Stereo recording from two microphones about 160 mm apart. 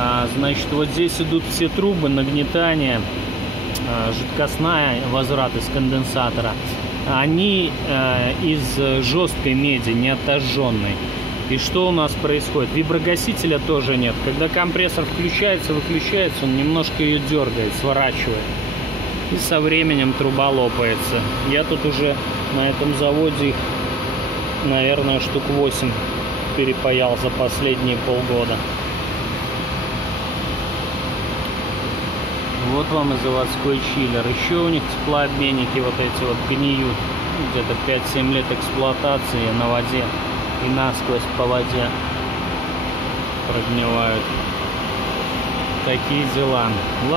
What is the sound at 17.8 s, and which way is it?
Speech, 45° right (ahead or behind).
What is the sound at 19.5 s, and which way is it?
Speech, 75° right (ahead or behind).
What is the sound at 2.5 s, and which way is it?
Speech, 35° right (ahead or behind).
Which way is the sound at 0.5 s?
40° right (ahead or behind).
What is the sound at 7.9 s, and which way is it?
Speech, 35° right (ahead or behind).